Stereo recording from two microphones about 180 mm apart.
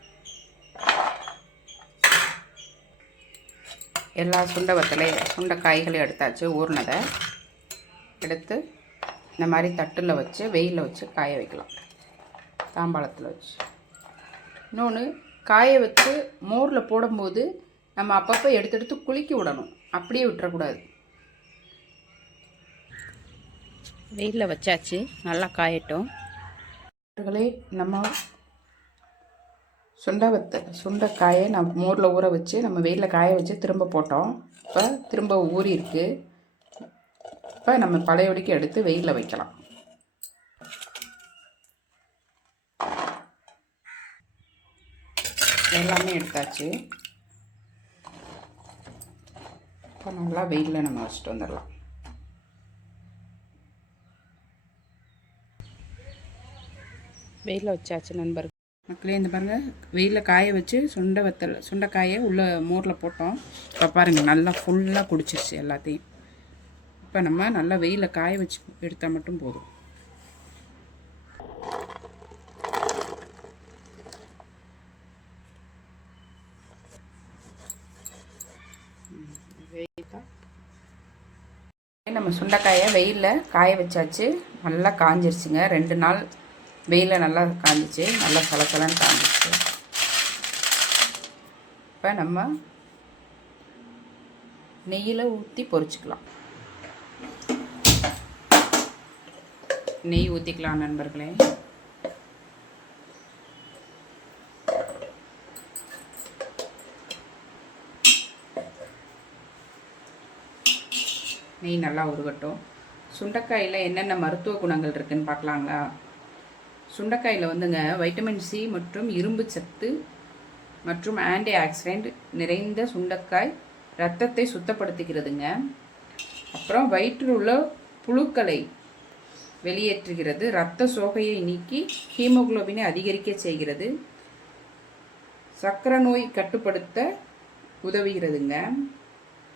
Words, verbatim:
எல்லா சுண்டை வத்தலை சுண்டை காய்களையும் எடுத்தாச்சு. ஊறினதை எடுத்து இந்த மாதிரி தட்டில் வச்சு வெயிலில் வச்சு காய வைக்கலாம். தாம்பாளத்தில் வச்சு. இன்னொன்று, காய வச்சு மோரில் போடும்போது நம்ம அப்பப்போ எடுத்து எடுத்து குலுக்கி விடணும். அப்படியே விட்டுறக்கூடாது. வெயிலில் வச்சாச்சு, நல்லா காயட்டும். நம்ம சுண்டை வத்த சுண்டைக்காயை நம்ம மோரில் ஊற வச்சு நம்ம வெயிலில் காய வச்சு திரும்ப போட்டோம். இப்போ திரும்ப ஊறி இருக்குது. இப்போ நம்ம பழையபடிக்கு எடுத்து வெயிலில் வைக்கலாம். எல்லாமே எடுத்தாச்சு. இப்போ நல்லா வெயிலில் நம்ம வச்சுட்டு வந்துடலாம். வெயிலில் வச்சாச்சு நண்பர்கள். மக்களே, இந்த பாருங்கள், வெயிலில் காய வச்சு சுண்டை வத்தல் சுண்டைக்காயை உள்ளே மோரில் போட்டோம். இப்போ பாருங்கள், நல்லா ஃபுல்லாக குடிச்சிருச்சு எல்லாத்தையும். இப்போ நம்ம நல்லா வெயிலில் காய வச்சு எடுத்தால் மட்டும் போதும். நம்ம சுண்டைக்காயை வெயிலில் காய வச்சாச்சு. நல்லா காஞ்சிருச்சுங்க. ரெண்டு நாள் வெயிலில் நல்லா காஞ்சிச்சு. நல்லா சலசலன்னு காஞ்சிச்சு. இப்போ நம்ம நெய்யில் ஊற்றி பொரிச்சுக்கலாம். நெய் ஊற்றிக்கலாம் நண்பர்களே. நெய் நல்லா உருகட்டும். சுண்டைக்காயில் என்னென்ன மருத்துவ குணங்கள் இருக்குதுன்னு பார்க்கலாங்களா? சுண்டைக்காயில் வந்துங்க வைட்டமின் சி மற்றும் இரும்பு சத்து மற்றும் ஆன்டி ஆக்சிடென்ட் நிறைந்த சுண்டைக்காய் இரத்தத்தை சுத்தப்படுத்துகிறதுங்க. அப்புறம் வயிற்றில் உள்ள புழுக்களை வெளியேற்றுகிறது. இரத்த சோகையை நீக்கி ஹீமோகுளோபினை அதிகரிக்க செய்கிறது. சர்க்கரை நோய் கட்டுப்படுத்த உதவுகிறதுங்க.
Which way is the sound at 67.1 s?
70° left (ahead or behind).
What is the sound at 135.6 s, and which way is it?
Speech, 10° right (ahead or behind).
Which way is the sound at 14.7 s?
15° right (ahead or behind).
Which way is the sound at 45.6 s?
Centre (ahead or behind).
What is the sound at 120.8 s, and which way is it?
A woman's voice, centre (ahead or behind).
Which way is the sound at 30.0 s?
25° right (ahead or behind).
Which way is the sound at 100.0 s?
Centre (ahead or behind).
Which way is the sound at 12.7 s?
20° right (ahead or behind).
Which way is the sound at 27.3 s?
25° right (ahead or behind).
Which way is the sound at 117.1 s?
5° right (ahead or behind).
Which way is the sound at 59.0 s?
65° left (ahead or behind).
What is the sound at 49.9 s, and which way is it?
Speech, 10° right (ahead or behind).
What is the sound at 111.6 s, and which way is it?
A woman's voice, centre (ahead or behind).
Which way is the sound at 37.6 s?
25° right (ahead or behind).